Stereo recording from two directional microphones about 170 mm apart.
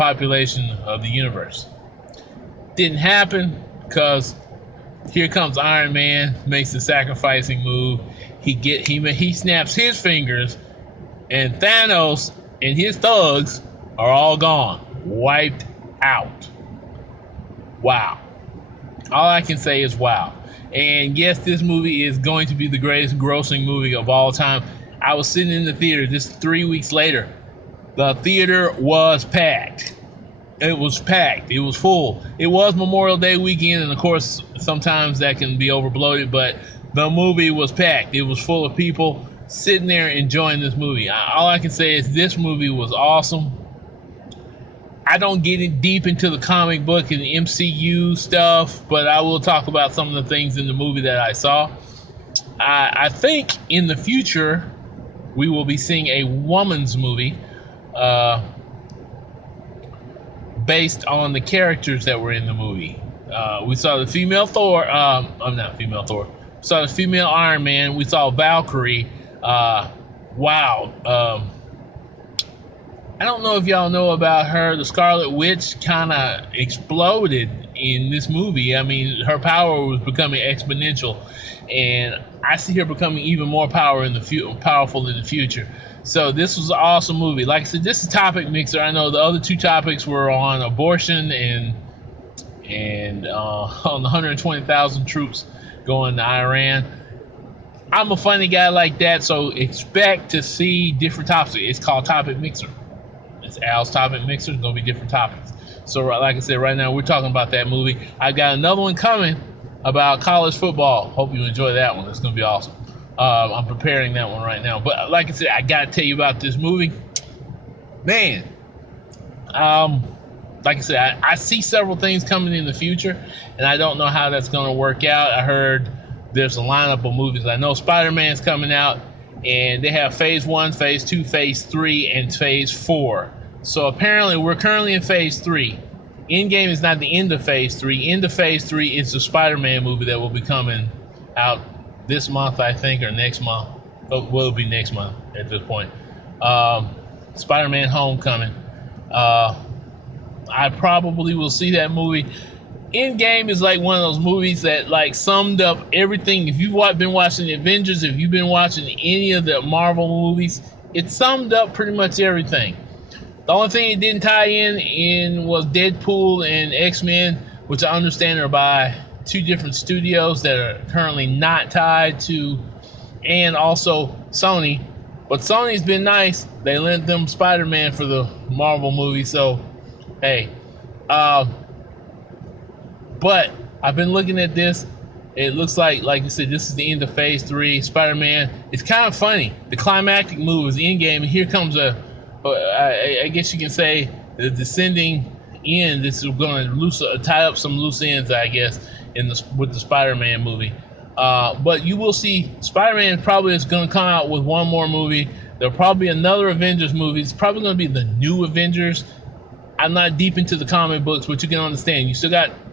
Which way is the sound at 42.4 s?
10° right (ahead or behind).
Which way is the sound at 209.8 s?
10° right (ahead or behind).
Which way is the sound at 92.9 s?
75° left (ahead or behind).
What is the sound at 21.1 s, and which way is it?
Speech, 65° left (ahead or behind).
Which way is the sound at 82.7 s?
75° left (ahead or behind).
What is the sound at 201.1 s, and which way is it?
A man's voice, 10° right (ahead or behind).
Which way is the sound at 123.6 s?
5° right (ahead or behind).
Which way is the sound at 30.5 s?
15° right (ahead or behind).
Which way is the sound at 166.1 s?
10° right (ahead or behind).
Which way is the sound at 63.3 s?
10° right (ahead or behind).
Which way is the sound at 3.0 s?
5° right (ahead or behind).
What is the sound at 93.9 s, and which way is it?
A man's voice, 10° right (ahead or behind).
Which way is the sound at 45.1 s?
10° right (ahead or behind).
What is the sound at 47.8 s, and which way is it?
Speech, 15° right (ahead or behind).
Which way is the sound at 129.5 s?
70° left (ahead or behind).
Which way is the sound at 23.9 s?
15° right (ahead or behind).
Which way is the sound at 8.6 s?
75° left (ahead or behind).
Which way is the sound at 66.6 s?
10° right (ahead or behind).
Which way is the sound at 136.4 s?
10° right (ahead or behind).